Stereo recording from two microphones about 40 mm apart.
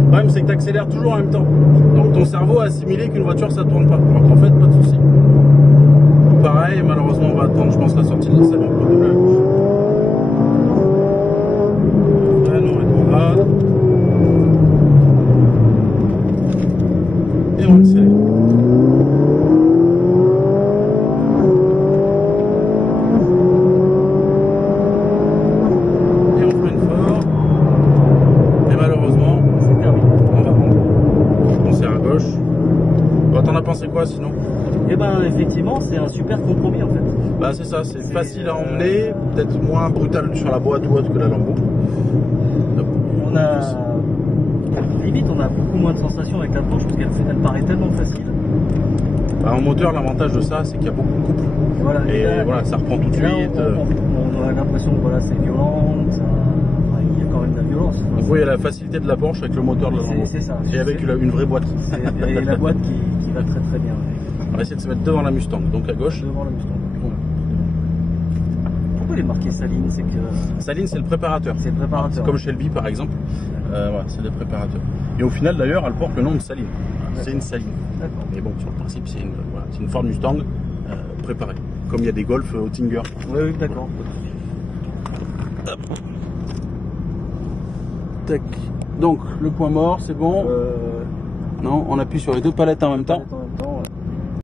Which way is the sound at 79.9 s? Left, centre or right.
Centre.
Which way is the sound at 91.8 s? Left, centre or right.
Centre.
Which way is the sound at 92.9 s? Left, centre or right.
Centre.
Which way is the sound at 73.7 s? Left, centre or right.
Right.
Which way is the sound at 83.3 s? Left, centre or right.
Left.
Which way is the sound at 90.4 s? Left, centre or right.
Left.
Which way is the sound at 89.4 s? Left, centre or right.
Left.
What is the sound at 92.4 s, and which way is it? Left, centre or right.
Speech, centre.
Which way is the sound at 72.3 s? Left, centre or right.
Centre.